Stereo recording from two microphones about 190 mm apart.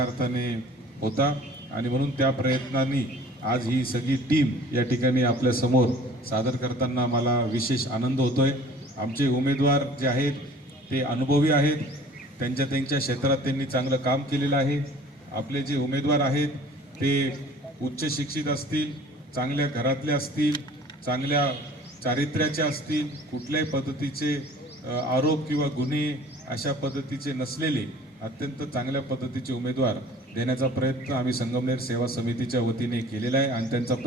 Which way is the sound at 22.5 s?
55° left (ahead or behind).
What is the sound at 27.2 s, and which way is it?
A man's voice, 55° left (ahead or behind).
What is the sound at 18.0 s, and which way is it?
A man's voice, 55° left (ahead or behind).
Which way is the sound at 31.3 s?
55° left (ahead or behind).